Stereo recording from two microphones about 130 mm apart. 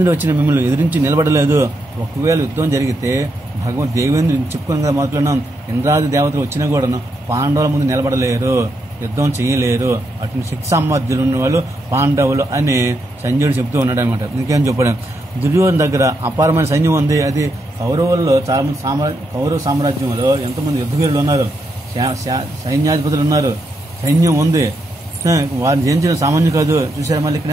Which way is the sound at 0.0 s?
15° right (ahead or behind).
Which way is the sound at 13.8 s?
20° right (ahead or behind).